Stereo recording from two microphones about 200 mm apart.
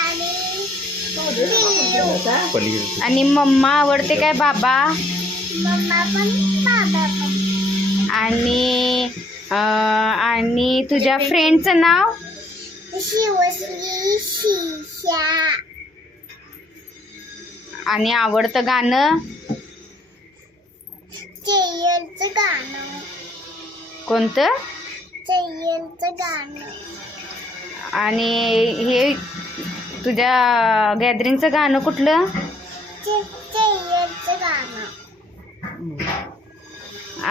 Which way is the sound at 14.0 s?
20° right (ahead or behind).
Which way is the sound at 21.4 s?
20° right (ahead or behind).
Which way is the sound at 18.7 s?
Centre (ahead or behind).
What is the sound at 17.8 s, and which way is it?
Female singing, centre (ahead or behind).